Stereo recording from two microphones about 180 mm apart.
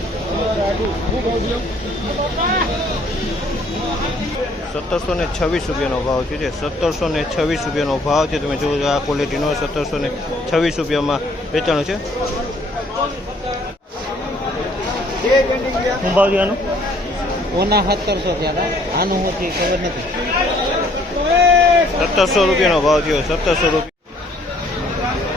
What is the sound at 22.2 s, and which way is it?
Speech, centre (ahead or behind).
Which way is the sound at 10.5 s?
Centre (ahead or behind).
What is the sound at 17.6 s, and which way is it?
Speech, 60° right (ahead or behind).